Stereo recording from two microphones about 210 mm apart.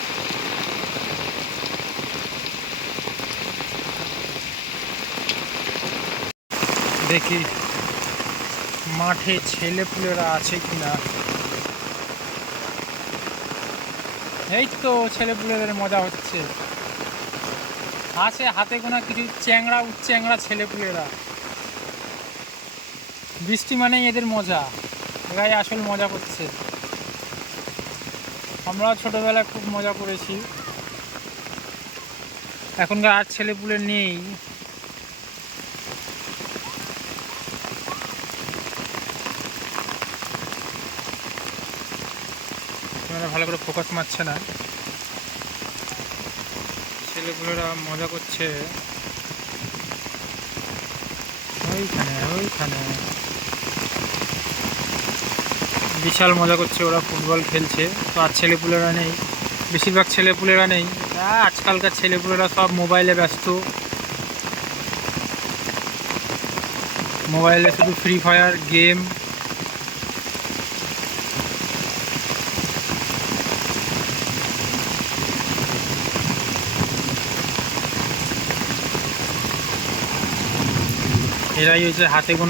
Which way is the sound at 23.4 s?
15° left (ahead or behind).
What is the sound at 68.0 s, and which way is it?
Speech, 10° left (ahead or behind).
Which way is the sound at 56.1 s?
10° left (ahead or behind).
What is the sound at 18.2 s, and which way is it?
Speech, 15° left (ahead or behind).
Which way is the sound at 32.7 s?
5° left (ahead or behind).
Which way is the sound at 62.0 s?
10° left (ahead or behind).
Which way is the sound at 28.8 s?
20° left (ahead or behind).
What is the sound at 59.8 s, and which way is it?
Speech, 10° left (ahead or behind).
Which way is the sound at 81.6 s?
10° left (ahead or behind).